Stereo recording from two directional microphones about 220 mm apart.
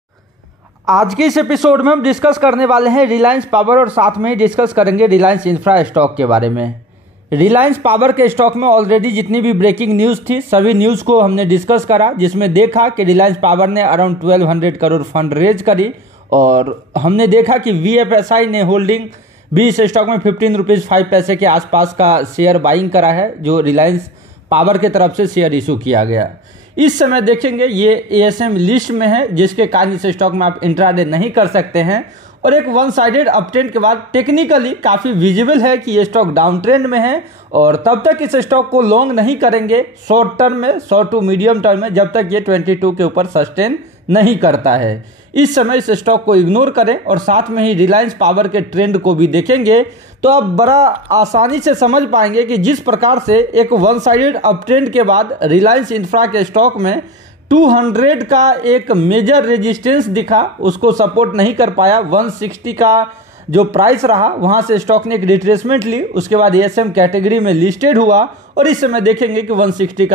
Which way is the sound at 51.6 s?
30° right (ahead or behind).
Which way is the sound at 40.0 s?
30° right (ahead or behind).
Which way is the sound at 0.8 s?
Centre (ahead or behind).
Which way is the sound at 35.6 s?
15° right (ahead or behind).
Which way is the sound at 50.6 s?
15° right (ahead or behind).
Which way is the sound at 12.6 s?
30° right (ahead or behind).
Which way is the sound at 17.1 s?
15° right (ahead or behind).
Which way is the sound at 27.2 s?
20° right (ahead or behind).